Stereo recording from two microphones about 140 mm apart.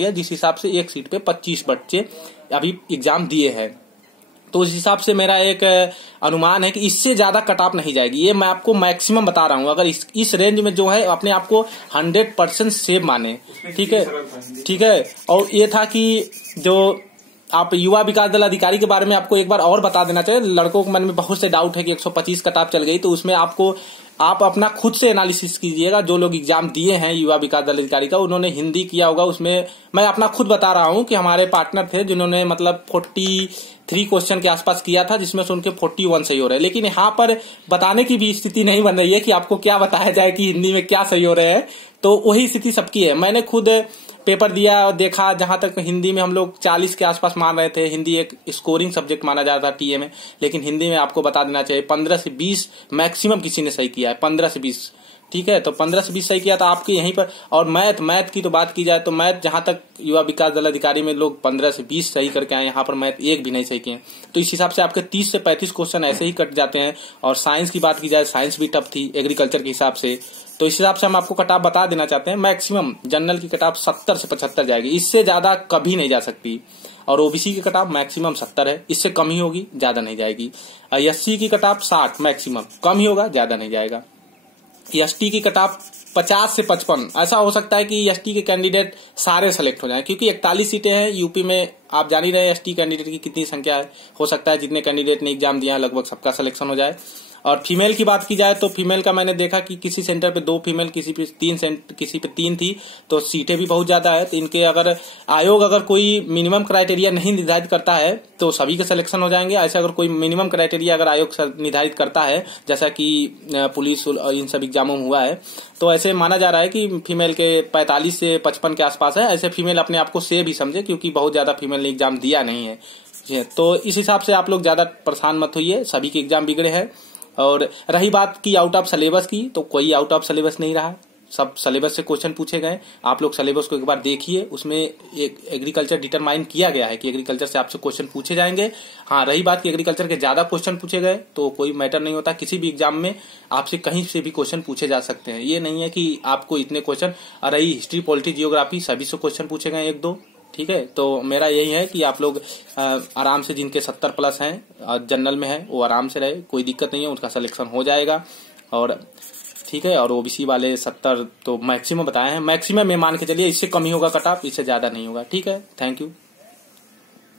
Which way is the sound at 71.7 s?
45° left (ahead or behind).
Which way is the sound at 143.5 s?
35° left (ahead or behind).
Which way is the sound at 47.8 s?
40° left (ahead or behind).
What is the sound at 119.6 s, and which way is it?
Speech, 35° left (ahead or behind).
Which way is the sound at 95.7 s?
45° left (ahead or behind).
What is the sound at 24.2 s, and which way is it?
Speech, 35° left (ahead or behind).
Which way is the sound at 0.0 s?
30° left (ahead or behind).